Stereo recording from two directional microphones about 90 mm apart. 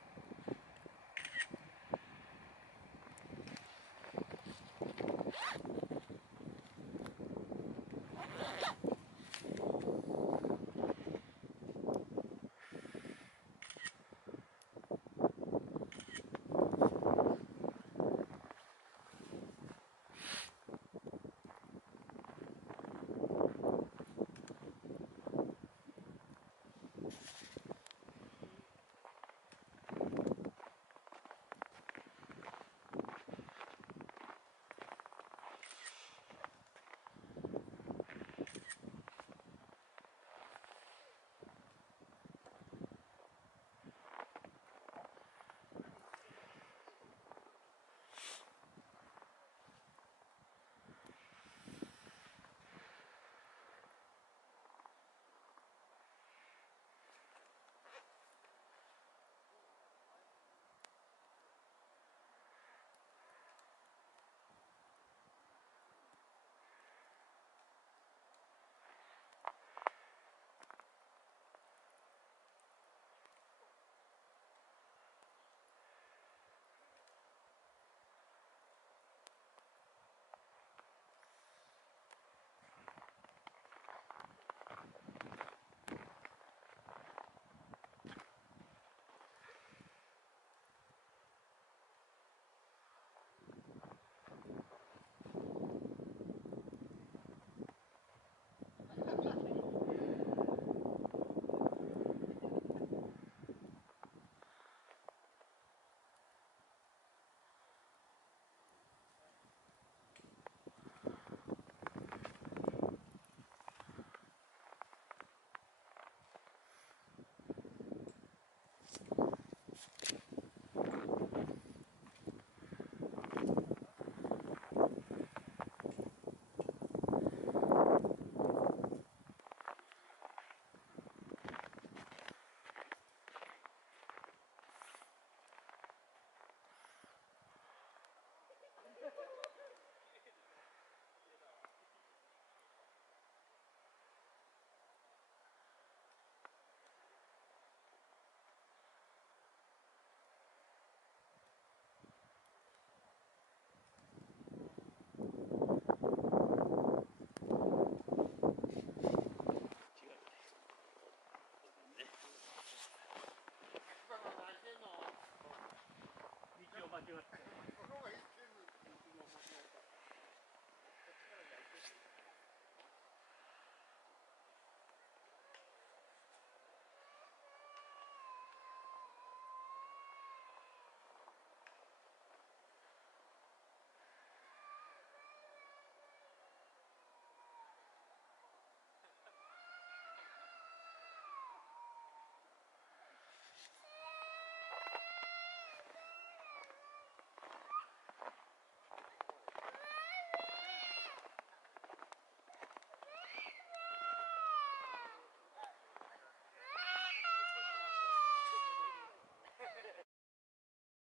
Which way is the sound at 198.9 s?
Centre (ahead or behind).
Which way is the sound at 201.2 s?
Centre (ahead or behind).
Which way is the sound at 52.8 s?
10° right (ahead or behind).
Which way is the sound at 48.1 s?
10° left (ahead or behind).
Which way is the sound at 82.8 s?
5° right (ahead or behind).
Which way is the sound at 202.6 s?
Centre (ahead or behind).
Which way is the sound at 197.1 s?
Centre (ahead or behind).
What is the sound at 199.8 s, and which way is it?
Fireworks, 20° right (ahead or behind).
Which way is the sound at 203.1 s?
20° right (ahead or behind).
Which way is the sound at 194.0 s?
20° right (ahead or behind).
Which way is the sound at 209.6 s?
20° right (ahead or behind).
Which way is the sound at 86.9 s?
Centre (ahead or behind).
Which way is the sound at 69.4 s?
Centre (ahead or behind).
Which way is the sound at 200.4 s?
20° right (ahead or behind).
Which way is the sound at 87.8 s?
5° right (ahead or behind).